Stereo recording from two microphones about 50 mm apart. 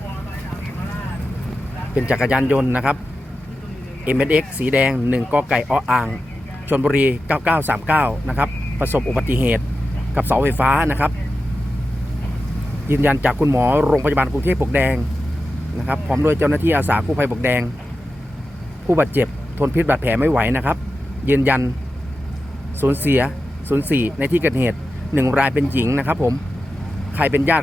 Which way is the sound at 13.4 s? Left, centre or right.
Right.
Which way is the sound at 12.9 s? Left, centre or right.
Right.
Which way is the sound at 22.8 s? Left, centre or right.
Right.